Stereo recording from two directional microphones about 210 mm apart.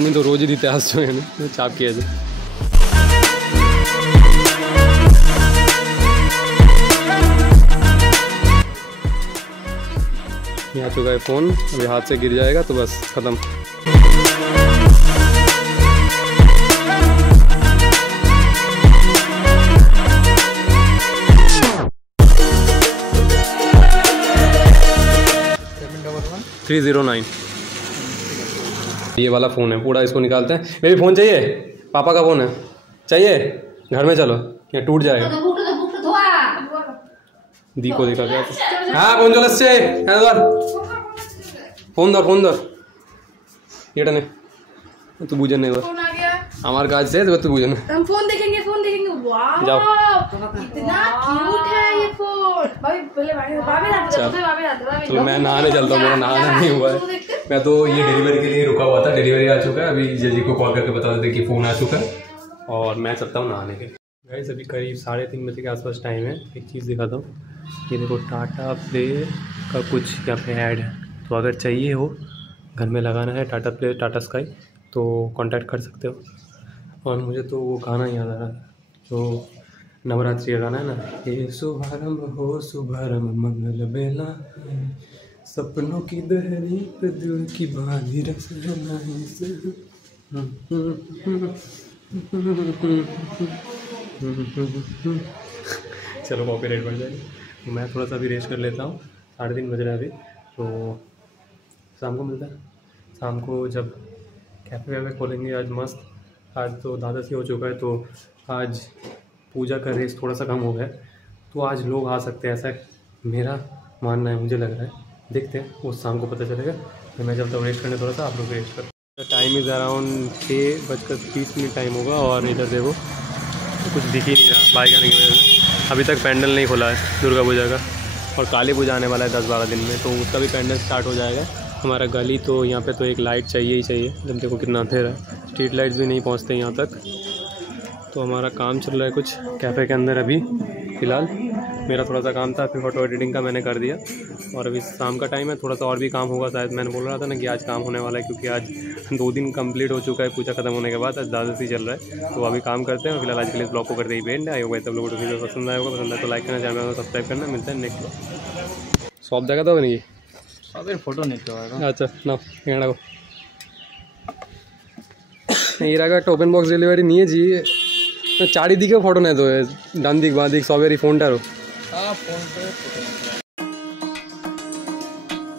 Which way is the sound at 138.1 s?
30° right (ahead or behind).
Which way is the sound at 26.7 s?
5° left (ahead or behind).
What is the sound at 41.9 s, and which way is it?
A man's voice, 10° right (ahead or behind).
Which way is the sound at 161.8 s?
25° right (ahead or behind).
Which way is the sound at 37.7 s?
10° right (ahead or behind).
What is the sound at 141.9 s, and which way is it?
Speech, 15° left (ahead or behind).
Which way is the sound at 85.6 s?
10° left (ahead or behind).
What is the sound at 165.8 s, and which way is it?
Speech, 15° right (ahead or behind).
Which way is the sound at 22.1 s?
Centre (ahead or behind).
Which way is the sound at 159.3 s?
20° right (ahead or behind).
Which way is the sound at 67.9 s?
10° right (ahead or behind).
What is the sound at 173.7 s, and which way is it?
Music, 5° right (ahead or behind).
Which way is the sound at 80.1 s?
15° left (ahead or behind).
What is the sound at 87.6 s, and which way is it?
Speech, 20° left (ahead or behind).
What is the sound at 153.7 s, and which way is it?
Speech, 10° left (ahead or behind).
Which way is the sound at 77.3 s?
15° left (ahead or behind).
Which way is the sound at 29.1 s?
20° right (ahead or behind).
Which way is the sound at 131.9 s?
25° right (ahead or behind).